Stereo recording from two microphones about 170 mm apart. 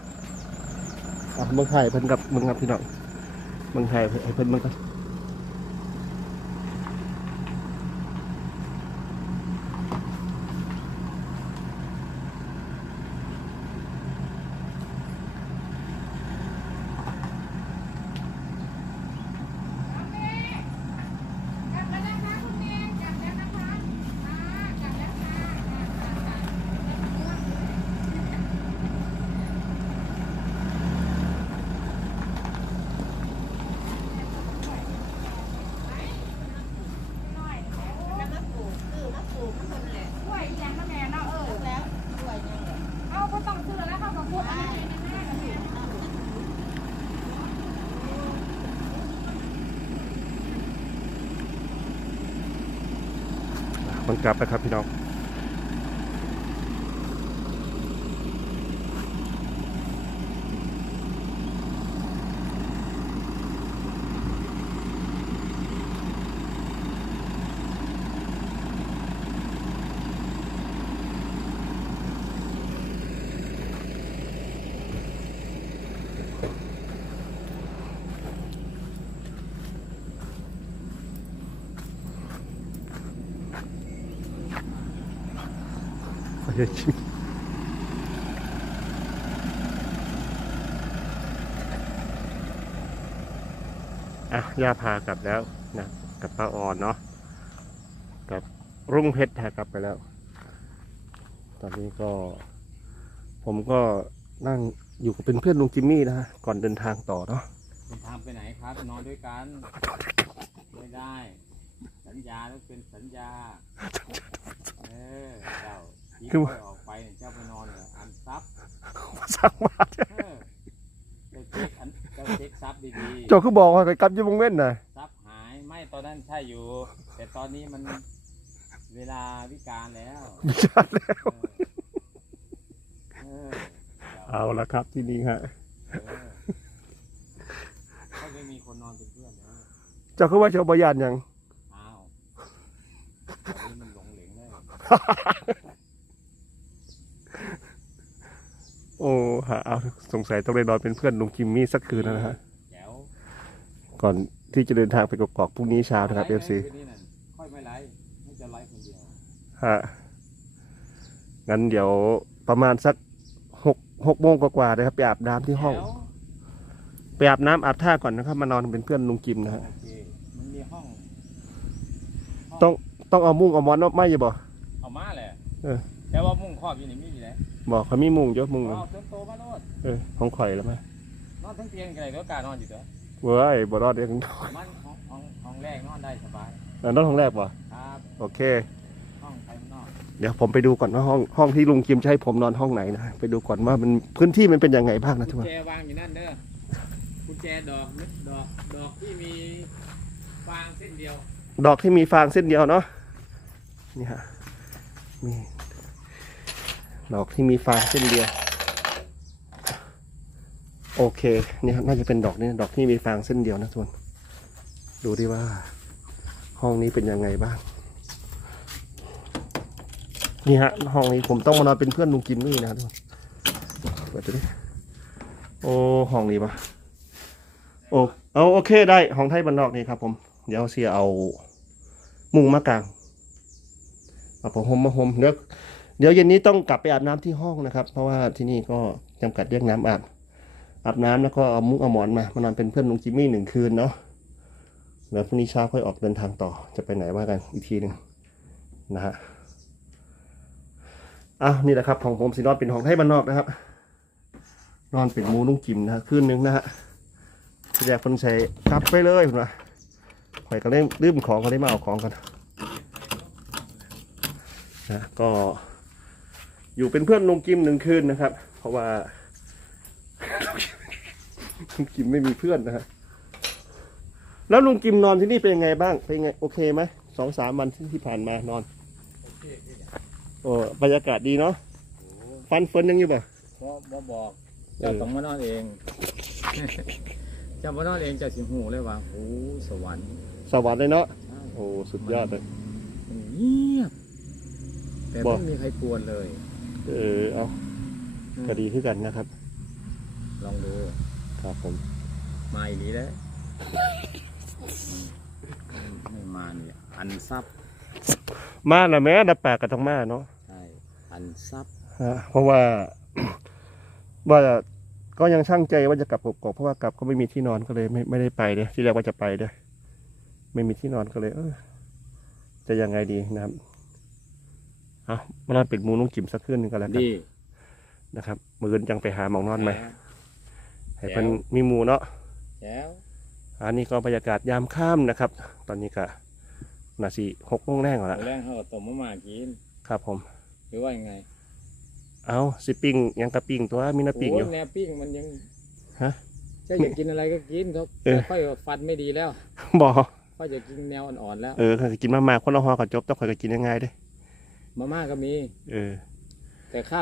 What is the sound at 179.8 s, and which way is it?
Speech, 35° right (ahead or behind).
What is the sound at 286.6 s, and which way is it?
Speech, 35° right (ahead or behind).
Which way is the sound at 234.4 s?
30° left (ahead or behind).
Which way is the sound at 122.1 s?
40° right (ahead or behind).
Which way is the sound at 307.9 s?
10° right (ahead or behind).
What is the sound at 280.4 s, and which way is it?
Speech, 30° right (ahead or behind).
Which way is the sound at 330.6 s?
10° left (ahead or behind).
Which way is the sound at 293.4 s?
25° left (ahead or behind).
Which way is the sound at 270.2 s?
10° right (ahead or behind).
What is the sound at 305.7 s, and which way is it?
Wild animals, 30° right (ahead or behind).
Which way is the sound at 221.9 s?
20° left (ahead or behind).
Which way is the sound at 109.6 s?
15° right (ahead or behind).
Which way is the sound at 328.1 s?
5° left (ahead or behind).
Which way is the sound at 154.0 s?
25° right (ahead or behind).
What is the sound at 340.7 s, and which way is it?
Speech, 40° left (ahead or behind).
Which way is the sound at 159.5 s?
10° right (ahead or behind).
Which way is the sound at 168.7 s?
20° right (ahead or behind).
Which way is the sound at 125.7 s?
10° right (ahead or behind).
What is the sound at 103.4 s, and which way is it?
Speech, 5° right (ahead or behind).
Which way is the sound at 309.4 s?
5° left (ahead or behind).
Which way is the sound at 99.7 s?
25° right (ahead or behind).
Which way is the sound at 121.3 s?
25° right (ahead or behind).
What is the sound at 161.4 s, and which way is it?
Speech, 10° right (ahead or behind).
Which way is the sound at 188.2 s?
20° right (ahead or behind).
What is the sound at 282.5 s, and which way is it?
Speech, 50° right (ahead or behind).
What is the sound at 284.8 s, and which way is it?
Speech, 30° left (ahead or behind).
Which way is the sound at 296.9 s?
30° right (ahead or behind).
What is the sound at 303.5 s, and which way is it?
Vehicle, 30° right (ahead or behind).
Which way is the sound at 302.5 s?
20° left (ahead or behind).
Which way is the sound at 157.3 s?
5° right (ahead or behind).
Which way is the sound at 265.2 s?
45° left (ahead or behind).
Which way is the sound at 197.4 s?
60° left (ahead or behind).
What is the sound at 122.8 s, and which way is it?
Speech, 10° right (ahead or behind).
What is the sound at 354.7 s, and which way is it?
Speech, 30° left (ahead or behind).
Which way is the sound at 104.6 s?
30° right (ahead or behind).